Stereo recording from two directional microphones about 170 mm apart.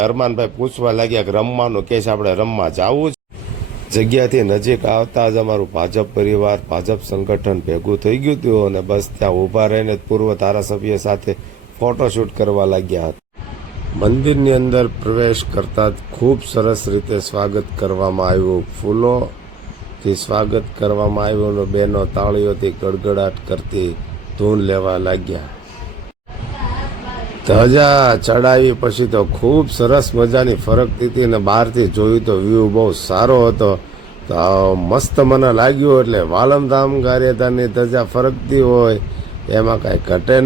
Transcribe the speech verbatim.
અરમાનભાઈ પૂછવા લાગ્યા કે રમવાનો કેસ આપણે રમવા જવું છે। જગ્યાથી નજીક આવતા જ અમારું ભાજપ પરિવાર ભાજપ સંગઠન ભેગું થઈ ગયું હતું અને બસ ત્યાં ઊભા રહીને પૂર્વ ધારાસભ્ય સાથે ફોટોશૂટ કરવા લાગ્યા હતા। મંદિરની અંદર પ્રવેશ કરતા જ ખૂબ સરસ રીતે સ્વાગત કરવામાં આવ્યું, ફૂલોથી સ્વાગત કરવામાં આવ્યું અને બહેનો તાળીઓથી ગડગડાટ કરતી ધૂન લેવા લાગ્યા। ધજા ચડાવી પછી તો ખૂબ સરસ મજાની ફરકતી હતી અને બહારથી જોયું તો વ્યૂ બહુ સારો હતો, તો મસ્ત મને લાગ્યું। એટલે વાલમધામ કાર્યધામની ધજા ફરકતી હોય એમાં કાંઈ ઘટે નહીં।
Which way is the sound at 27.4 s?
30° right (ahead or behind).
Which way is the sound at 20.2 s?
30° right (ahead or behind).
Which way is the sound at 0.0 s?
40° right (ahead or behind).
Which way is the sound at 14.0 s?
35° right (ahead or behind).